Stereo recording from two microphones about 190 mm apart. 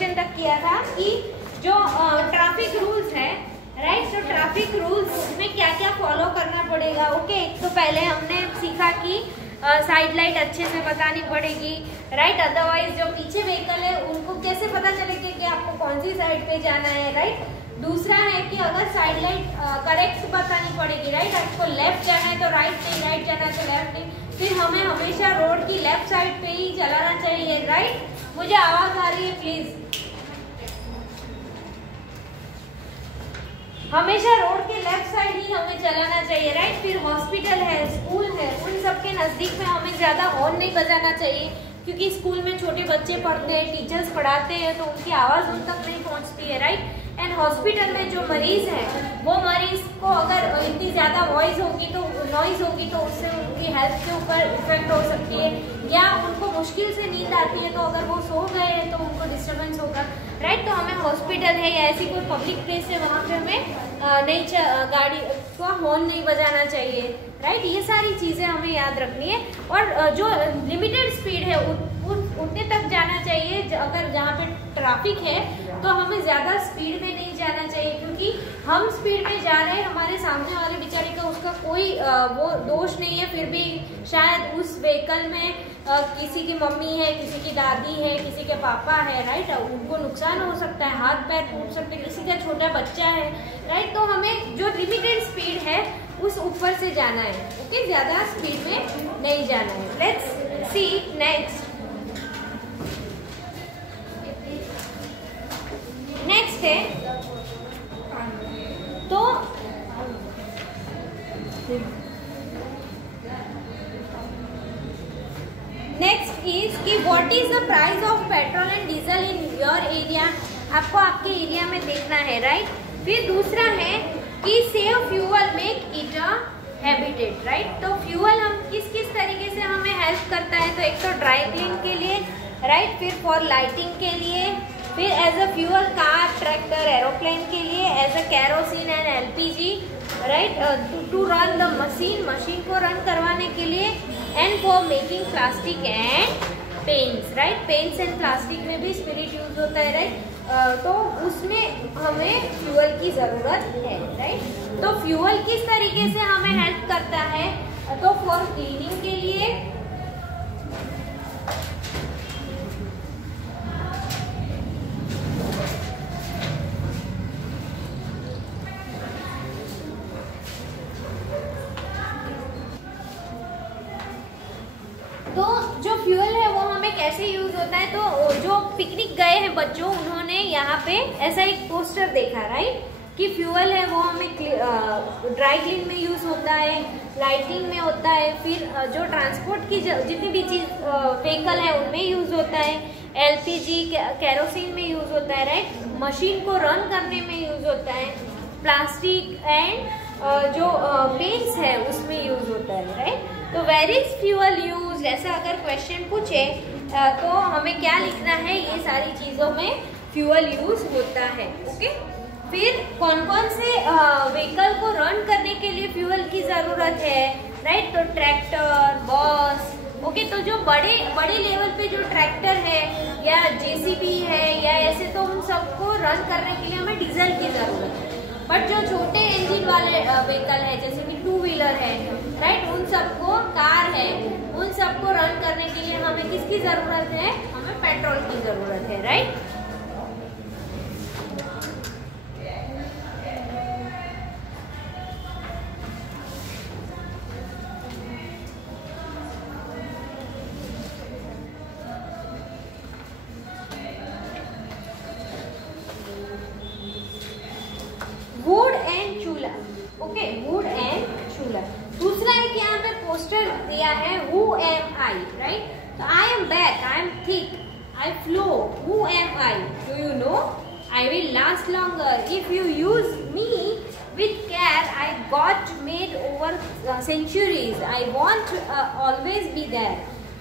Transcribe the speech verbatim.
तक किया था कि जो ट्रैफिक रूल्स है, राइट, तो ट्रैफिक रूल्स में क्या क्या फॉलो करना पड़ेगा। ओके, तो पहले हमने सीखा कि साइड लाइट अच्छे से बतानी पड़ेगी, राइट, अदरवाइज जो पीछे व्हीकल है उनको कैसे पता चलेगा कि आपको कौन सी साइड पे जाना है, राइट। दूसरा है कि अगर साइड लाइट करेक्ट बतानी पड़ेगी, राइट, आपको लेफ्ट जाना है तो राइट नहीं, राइट जाना है तो लेफ्ट नहीं, फिर हमें हमेशा रोड की लेफ्ट साइड पे ही चलाना चाहिए, राइट। मुझे आवाज आ रही है प्लीज। हमेशा रोड के लेफ्ट साइड ही हमें चलाना चाहिए, राइट। फिर हॉस्पिटल है, स्कूल है, उन सब के नजदीक में हमें ज्यादा हॉर्न नहीं बजाना चाहिए, क्योंकि स्कूल में छोटे बच्चे पढ़ते हैं, टीचर्स पढ़ाते हैं, तो उनकी आवाज उन तक नहीं पहुंचती है, राइट। एंड हॉस्पिटल में जो मरीज है वो मरीज को अगर इतनी ज्यादा वॉइस होगी तो नॉइज होगी तो उससे उनकी हेल्थ के ऊपर इफेक्ट हो सकती है, या उनको मुश्किल से नींद आती है तो अगर वो सो गए हैं तो उनको डिस्टर्बेंस होगा, राइट। तो हमें हॉस्पिटल है या ऐसी कोई पब्लिक प्लेस है वहाँ पे हमें नहीं गाड़ी को हॉर्न नहीं बजाना चाहिए, राइट। ये सारी चीजें हमें याद रखनी है। और जो लिमिटेड स्पीड है उतने तक जाना चाहिए। अगर जहाँ पे ट्रैफिक है तो हमें ज्यादा स्पीड में नहीं जाना चाहिए, क्योंकि हम स्पीड में जा रहे हैं, हमारे सामने वाले बेचारे का उसका कोई आ, वो दोष नहीं है, फिर भी शायद उस व्हीकल में आ, किसी की मम्मी है, किसी की दादी है, किसी के पापा है, राइट, उनको नुकसान हो सकता है, हाथ पैर टूट सकते हैं, किसी का छोटा बच्चा है, राइट। तो हमें जो लिमिटेड स्पीड है उस ऊपर से जाना है, ओके, ज्यादा स्पीड में नहीं जाना है। Let's see next. नेक्स्ट है तो नेक्स्ट इज कि what is the price of petrol and diesel in your area. आपको आपके एरिया में देखना है, राइट। फिर दूसरा है कि save fuel make it a habitat, right. तो फ्यूअल हम किस किस तरीके से हमें हेल्प करता है, तो एक तो ड्राई क्लीन के लिए, राइट, फिर फॉर लाइटिंग के लिए, फिर as a fuel car, tractor, aeroplane के लिए, as a kerosene and LPG, right, to run the machine, machine को रन करवाने के लिए, and for making plastic and paints, right. Paints and plastic में भी स्पिरिट यूज होता है, राइट। uh, तो उसमें हमें फ्यूअल की जरूरत है, राइट। तो फ्यूअल किस तरीके से हमें हेल्प करता है, तो फॉर क्लीनिंग के लिए, तो जो फ्यूल है वो हमें कैसे यूज होता है, तो जो पिकनिक गए हैं बच्चों उन्होंने यहाँ पे ऐसा एक पोस्टर देखा, राइट, कि फ्यूल है वो हमें ड्राई क्लीन में यूज होता है, लाइटिंग में होता है, फिर जो ट्रांसपोर्ट की जितनी भी चीज व्हीकल है उनमें यूज होता है, एलपीजी, कैरोसिन में यूज होता है, राइट, मशीन को रन करने में यूज होता है, प्लास्टिक एंड जो पेंट्स है उसमें यूज होता है, राइट। तो वेर इज फ्यूअल यूज, ऐसा अगर क्वेश्चन पूछे तो हमें क्या लिखना है, ये सारी चीजों में फ्यूअल यूज होता है, ओके। फिर कौन कौन से व्हीकल को रन करने के लिए फ्यूअल की जरूरत है, राइट, तो ट्रैक्टर, बस, ओके। तो जो बड़े बड़े लेवल पे जो ट्रैक्टर है या जेसीबी है या ऐसे, तो उन सबको रन करने के लिए हमें डीजल की जरूरत है। बट जो छोटे इंजन वाले व्हीकल है जैसे कि टू व्हीलर है, राइट, उन सबको, कार है, उन सबको रन करने के लिए हमें किसकी जरूरत है, हमें पेट्रोल की जरूरत है, राइट। वुड एंड चूल्हा, ओके, वुड एंड चूल्हा। दूसरा है कि यहाँ पे पोस्टर दिया है, हु एम आई, राइट। तो I am back, I am thick, I flow, who am I, do you know, I will last longer, if you use me with care, I got made over centuries, I want always be there,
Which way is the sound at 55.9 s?
20° left (ahead or behind).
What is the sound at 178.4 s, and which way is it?
A woman's voice, 5° right (ahead or behind).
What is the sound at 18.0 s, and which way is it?
A woman's voice, 20° left (ahead or behind).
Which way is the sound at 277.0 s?
15° right (ahead or behind).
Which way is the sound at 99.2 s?
20° left (ahead or behind).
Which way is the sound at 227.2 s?
15° left (ahead or behind).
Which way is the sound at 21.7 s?
25° left (ahead or behind).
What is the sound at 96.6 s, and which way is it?
A woman's voice, 20° left (ahead or behind).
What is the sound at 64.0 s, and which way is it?
A woman's voice, 40° right (ahead or behind).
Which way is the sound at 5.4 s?
35° left (ahead or behind).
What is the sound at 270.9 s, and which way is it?
A woman's voice, 30° left (ahead or behind).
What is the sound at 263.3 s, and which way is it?
A woman's voice, 15° left (ahead or behind).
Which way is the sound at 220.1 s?
10° left (ahead or behind).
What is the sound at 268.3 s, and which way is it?
A woman's voice, 30° left (ahead or behind).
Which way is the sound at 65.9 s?
20° right (ahead or behind).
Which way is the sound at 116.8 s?
25° right (ahead or behind).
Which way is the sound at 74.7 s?
25° left (ahead or behind).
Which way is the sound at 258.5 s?
20° right (ahead or behind).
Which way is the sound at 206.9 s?
Centre (ahead or behind).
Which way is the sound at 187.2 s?
10° right (ahead or behind).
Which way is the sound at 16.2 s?
20° left (ahead or behind).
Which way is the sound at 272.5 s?
15° left (ahead or behind).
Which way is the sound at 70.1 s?
10° right (ahead or behind).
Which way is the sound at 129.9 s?
5° left (ahead or behind).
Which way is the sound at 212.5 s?
40° right (ahead or behind).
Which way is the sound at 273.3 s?
10° left (ahead or behind).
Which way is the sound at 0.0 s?
5° left (ahead or behind).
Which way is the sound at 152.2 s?
15° left (ahead or behind).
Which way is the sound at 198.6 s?
10° right (ahead or behind).